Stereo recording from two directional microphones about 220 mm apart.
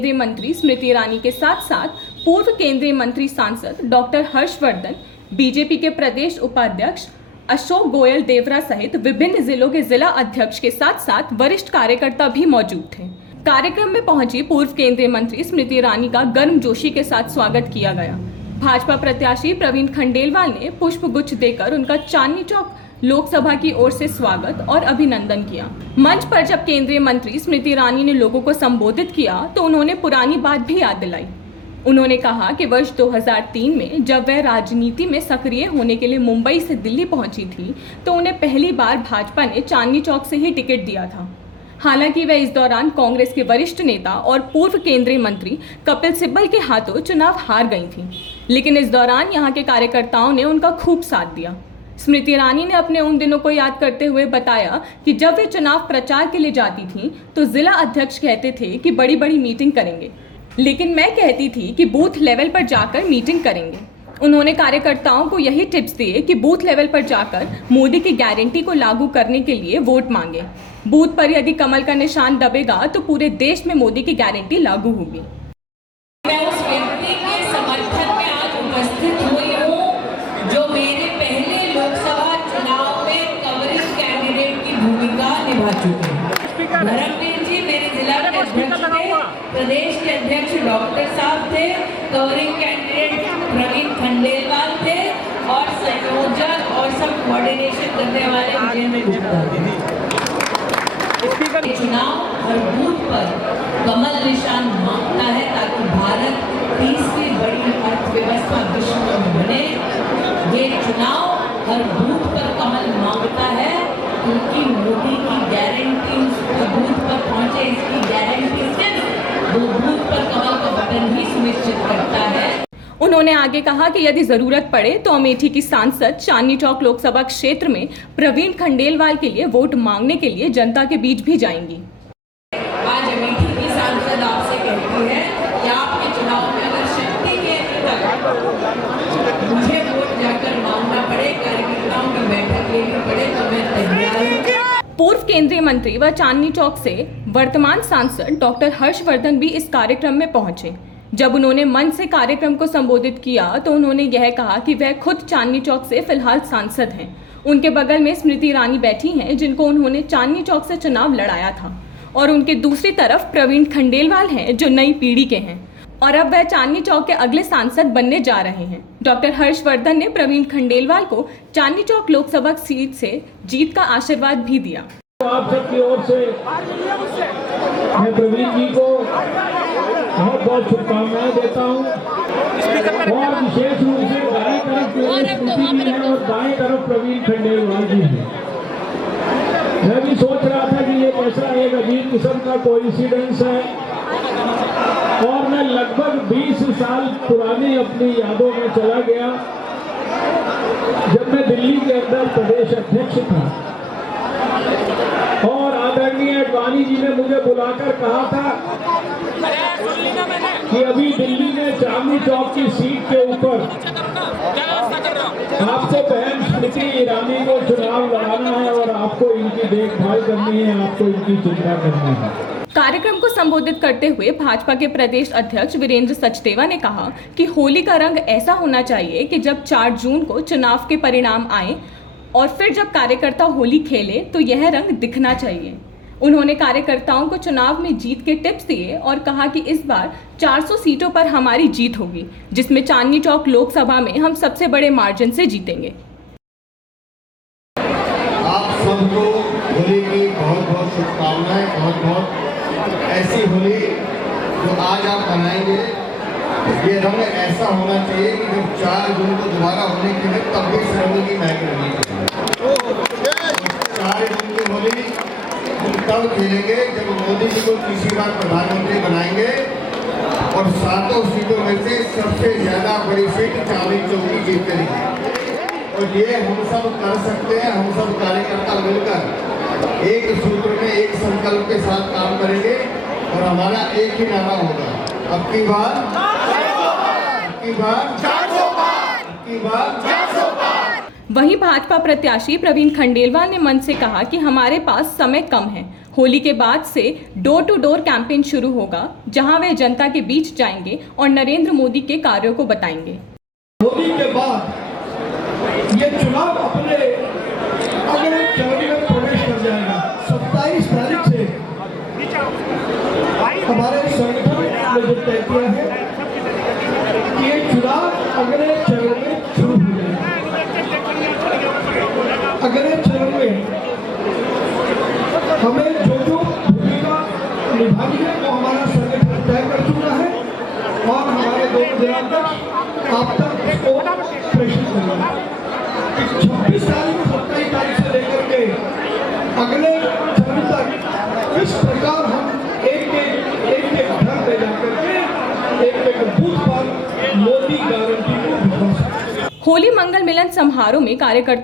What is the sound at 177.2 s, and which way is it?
Speech, 10° left (ahead or behind).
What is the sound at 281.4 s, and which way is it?
Speech, 5° left (ahead or behind).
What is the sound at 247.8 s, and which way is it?
Chatter, 5° left (ahead or behind).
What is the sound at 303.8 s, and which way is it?
Speech, 5° left (ahead or behind).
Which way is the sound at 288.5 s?
Centre (ahead or behind).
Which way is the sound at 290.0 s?
5° right (ahead or behind).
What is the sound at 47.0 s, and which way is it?
A woman's voice, 50° left (ahead or behind).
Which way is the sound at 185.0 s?
5° right (ahead or behind).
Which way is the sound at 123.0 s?
50° left (ahead or behind).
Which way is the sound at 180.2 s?
5° left (ahead or behind).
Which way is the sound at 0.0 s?
50° left (ahead or behind).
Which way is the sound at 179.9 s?
20° left (ahead or behind).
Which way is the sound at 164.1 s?
50° left (ahead or behind).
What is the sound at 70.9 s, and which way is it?
A woman's voice, 45° left (ahead or behind).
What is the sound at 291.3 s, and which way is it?
A woman's voice, 50° left (ahead or behind).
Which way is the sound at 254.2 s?
5° left (ahead or behind).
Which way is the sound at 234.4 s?
50° left (ahead or behind).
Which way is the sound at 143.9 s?
5° right (ahead or behind).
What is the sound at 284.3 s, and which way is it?
A man's voice, centre (ahead or behind).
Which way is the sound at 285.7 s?
5° right (ahead or behind).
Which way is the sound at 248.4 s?
Centre (ahead or behind).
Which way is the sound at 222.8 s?
50° left (ahead or behind).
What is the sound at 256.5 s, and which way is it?
Chatter, 5° right (ahead or behind).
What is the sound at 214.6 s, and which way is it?
Chatter, 20° left (ahead or behind).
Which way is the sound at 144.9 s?
50° left (ahead or behind).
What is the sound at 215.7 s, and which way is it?
A man's voice, 5° left (ahead or behind).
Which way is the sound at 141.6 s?
5° right (ahead or behind).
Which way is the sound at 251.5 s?
5° left (ahead or behind).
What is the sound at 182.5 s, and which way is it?
A man's voice, 5° right (ahead or behind).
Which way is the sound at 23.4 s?
50° left (ahead or behind).